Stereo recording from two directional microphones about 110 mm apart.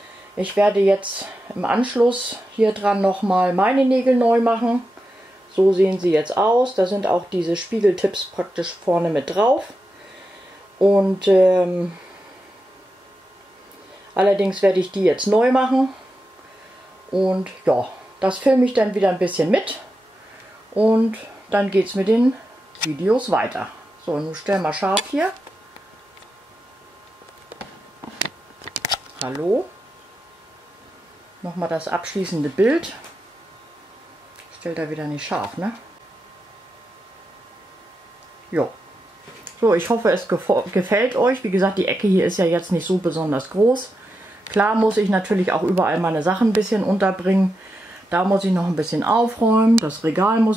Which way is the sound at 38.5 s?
10° right (ahead or behind).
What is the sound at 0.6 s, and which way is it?
Speech, 10° right (ahead or behind).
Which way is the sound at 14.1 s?
10° right (ahead or behind).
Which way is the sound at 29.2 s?
20° right (ahead or behind).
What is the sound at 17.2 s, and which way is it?
Speech, 10° right (ahead or behind).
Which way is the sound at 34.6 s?
10° right (ahead or behind).